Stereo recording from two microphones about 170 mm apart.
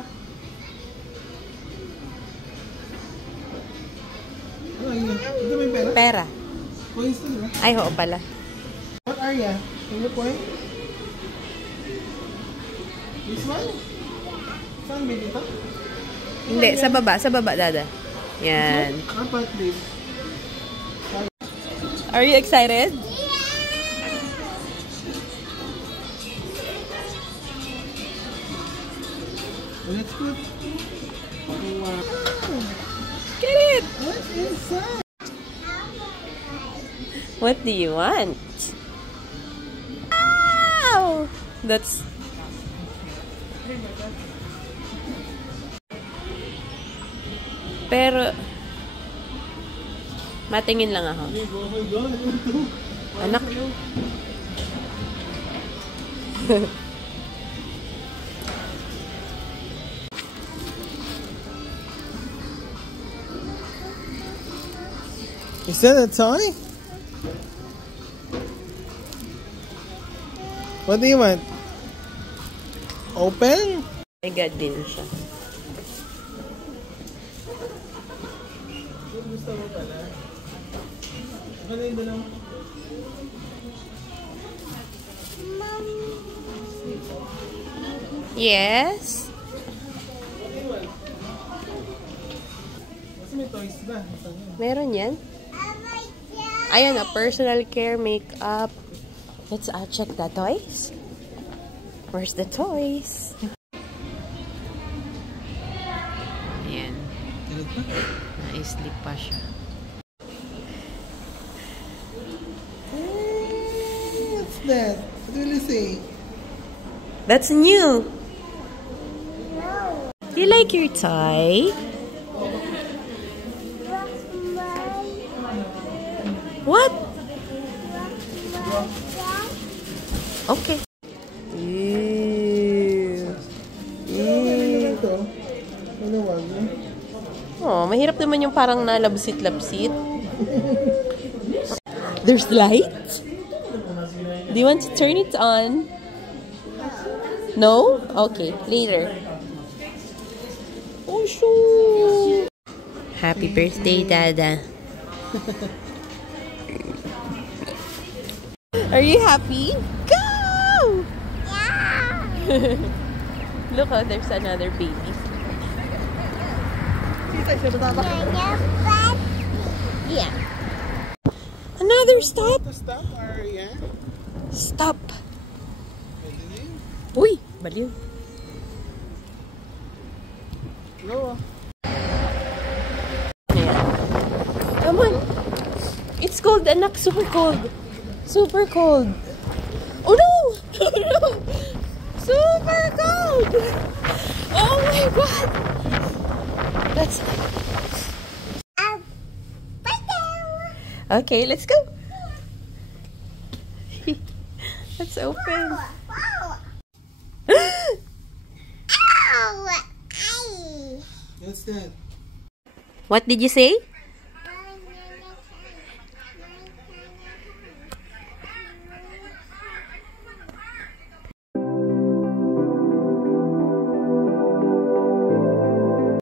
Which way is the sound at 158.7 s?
50° left (ahead or behind).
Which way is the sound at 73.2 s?
Centre (ahead or behind).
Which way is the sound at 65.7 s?
15° left (ahead or behind).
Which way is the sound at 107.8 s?
65° left (ahead or behind).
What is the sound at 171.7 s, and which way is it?
Speech, 30° left (ahead or behind).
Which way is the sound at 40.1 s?
10° left (ahead or behind).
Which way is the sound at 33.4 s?
10° right (ahead or behind).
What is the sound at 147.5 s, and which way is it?
A woman's voice, 25° left (ahead or behind).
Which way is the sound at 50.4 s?
5° right (ahead or behind).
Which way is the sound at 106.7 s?
Centre (ahead or behind).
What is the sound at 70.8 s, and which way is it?
Speech, 10° left (ahead or behind).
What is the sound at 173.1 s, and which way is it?
Speech, 90° left.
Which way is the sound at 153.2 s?
65° left (ahead or behind).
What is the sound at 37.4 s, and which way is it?
A woman's voice, 15° left (ahead or behind).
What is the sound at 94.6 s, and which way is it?
Speech, 15° left (ahead or behind).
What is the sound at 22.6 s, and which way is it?
Speech, 15° right (ahead or behind).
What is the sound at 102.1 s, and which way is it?
Speech, 10° left (ahead or behind).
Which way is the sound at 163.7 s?
35° left (ahead or behind).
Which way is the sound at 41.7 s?
10° left (ahead or behind).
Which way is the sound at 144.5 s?
30° left (ahead or behind).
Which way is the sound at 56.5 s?
15° right (ahead or behind).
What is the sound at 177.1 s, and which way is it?
Speech, 25° left (ahead or behind).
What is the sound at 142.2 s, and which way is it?
A woman's voice, 25° left (ahead or behind).